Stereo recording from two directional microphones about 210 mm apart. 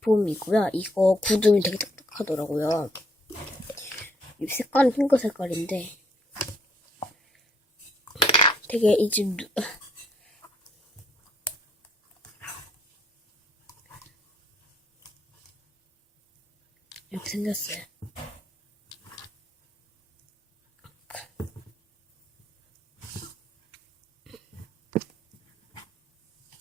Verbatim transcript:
제품이고요. 이거 굳으면 되게 딱딱하더라고요. 이 색깔은 핑크 색깔인데 되게 이 집 이렇게 생겼어요.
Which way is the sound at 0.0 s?
5° left (ahead or behind).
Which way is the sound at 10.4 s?
20° left (ahead or behind).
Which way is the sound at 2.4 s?
15° left (ahead or behind).